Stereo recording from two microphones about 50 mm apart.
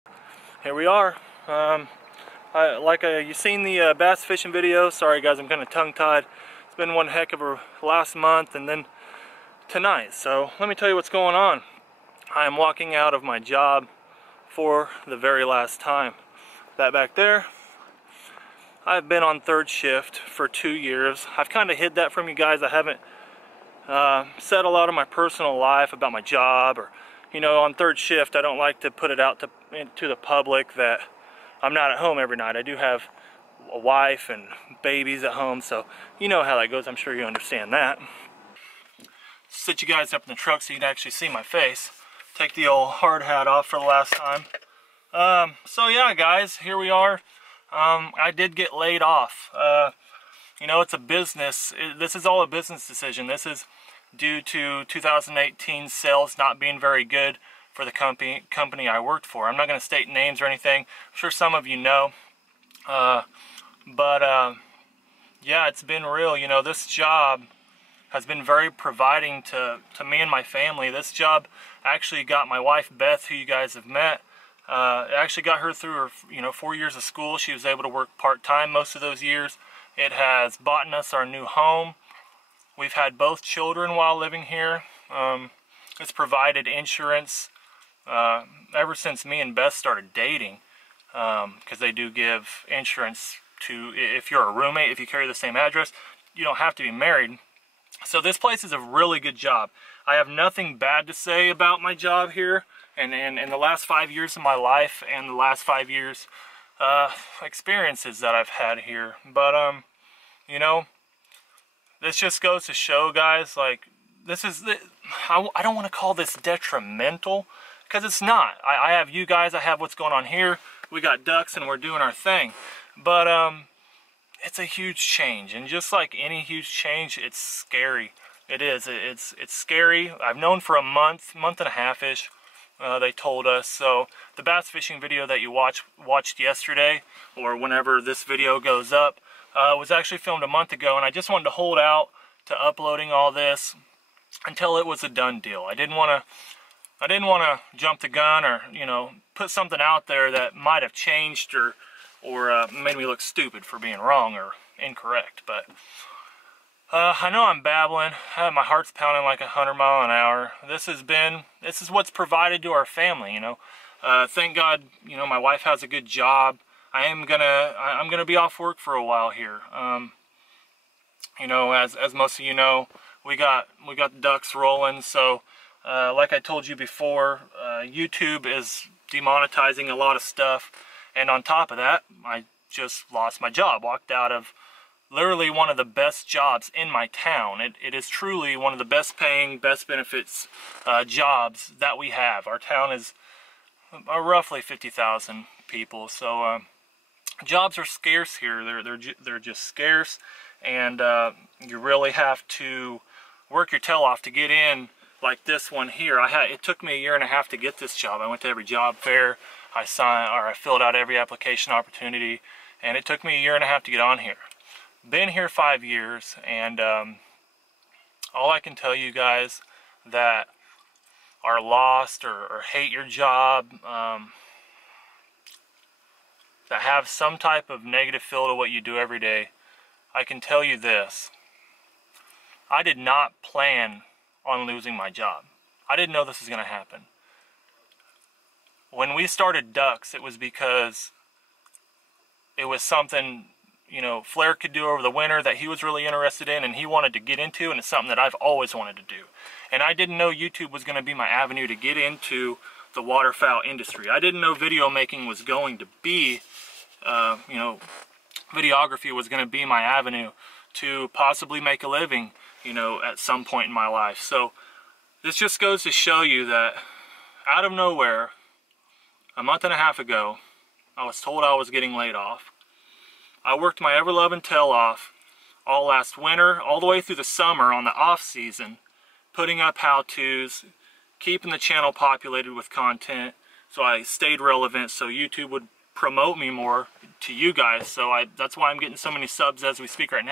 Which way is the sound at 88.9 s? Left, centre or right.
Centre.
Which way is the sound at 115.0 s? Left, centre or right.
Centre.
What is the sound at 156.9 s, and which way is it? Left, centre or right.
Speech, centre.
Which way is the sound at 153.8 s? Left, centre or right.
Centre.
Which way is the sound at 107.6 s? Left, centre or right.
Centre.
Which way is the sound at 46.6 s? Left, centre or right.
Centre.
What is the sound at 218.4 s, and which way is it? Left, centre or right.
Speech, centre.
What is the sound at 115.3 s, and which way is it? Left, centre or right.
Speech, centre.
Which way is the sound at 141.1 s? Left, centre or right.
Centre.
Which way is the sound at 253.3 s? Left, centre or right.
Centre.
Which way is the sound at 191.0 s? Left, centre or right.
Centre.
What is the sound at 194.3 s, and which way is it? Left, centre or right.
Speech, centre.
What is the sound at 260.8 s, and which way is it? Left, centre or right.
Speech, centre.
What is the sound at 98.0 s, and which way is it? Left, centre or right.
Speech, centre.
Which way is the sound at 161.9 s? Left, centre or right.
Centre.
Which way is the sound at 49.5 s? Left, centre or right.
Right.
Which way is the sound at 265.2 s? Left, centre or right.
Right.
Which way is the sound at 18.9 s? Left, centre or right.
Centre.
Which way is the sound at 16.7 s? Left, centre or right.
Right.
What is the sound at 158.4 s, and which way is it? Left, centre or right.
Speech, centre.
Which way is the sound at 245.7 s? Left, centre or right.
Centre.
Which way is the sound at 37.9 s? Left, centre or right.
Centre.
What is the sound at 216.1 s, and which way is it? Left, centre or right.
Speech, centre.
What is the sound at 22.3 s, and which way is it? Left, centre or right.
Speech, centre.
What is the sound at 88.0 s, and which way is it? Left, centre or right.
Speech, centre.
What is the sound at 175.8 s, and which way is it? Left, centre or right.
Speech, centre.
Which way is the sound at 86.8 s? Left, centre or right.
Centre.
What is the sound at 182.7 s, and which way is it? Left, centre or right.
Speech, centre.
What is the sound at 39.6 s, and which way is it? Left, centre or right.
Speech, centre.